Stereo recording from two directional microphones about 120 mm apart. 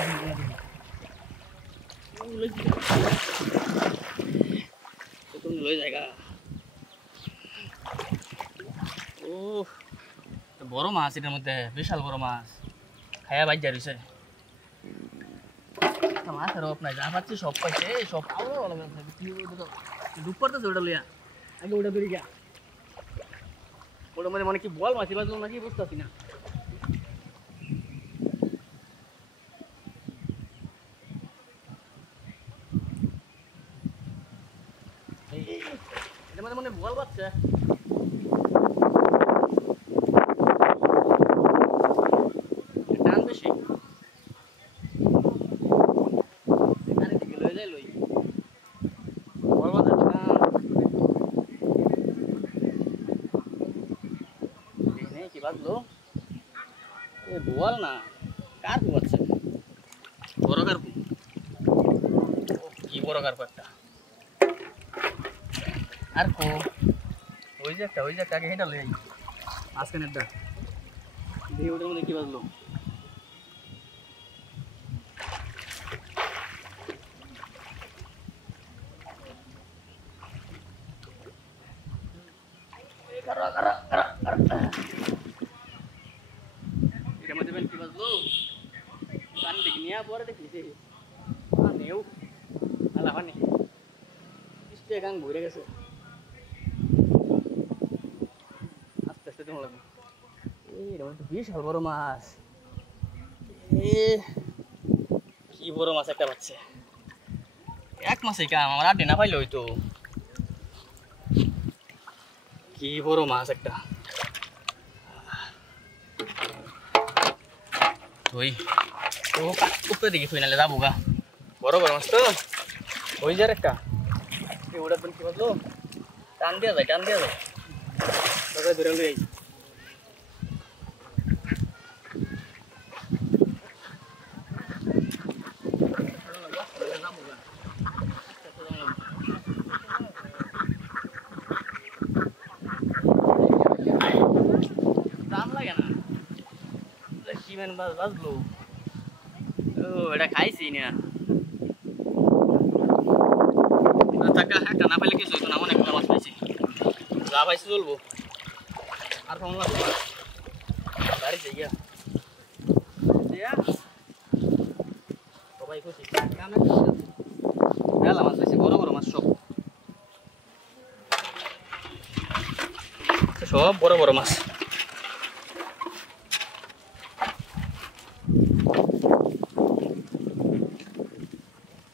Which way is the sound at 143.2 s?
80° right.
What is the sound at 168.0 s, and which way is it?
Speech, 5° right (ahead or behind).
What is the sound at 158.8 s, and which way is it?
Water, 5° left (ahead or behind).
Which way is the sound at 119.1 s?
Centre (ahead or behind).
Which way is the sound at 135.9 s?
10° right (ahead or behind).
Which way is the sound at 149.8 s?
Centre (ahead or behind).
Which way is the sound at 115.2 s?
5° left (ahead or behind).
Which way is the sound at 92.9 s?
30° left (ahead or behind).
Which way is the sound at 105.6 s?
5° right (ahead or behind).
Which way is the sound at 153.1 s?
35° right (ahead or behind).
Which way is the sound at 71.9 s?
15° right (ahead or behind).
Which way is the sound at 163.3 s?
5° right (ahead or behind).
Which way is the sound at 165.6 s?
5° right (ahead or behind).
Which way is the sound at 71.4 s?
25° right (ahead or behind).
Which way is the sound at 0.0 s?
15° right (ahead or behind).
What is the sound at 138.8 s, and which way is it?
Goose, 35° left (ahead or behind).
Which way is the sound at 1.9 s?
Centre (ahead or behind).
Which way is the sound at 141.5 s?
10° left (ahead or behind).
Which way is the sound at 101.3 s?
Centre (ahead or behind).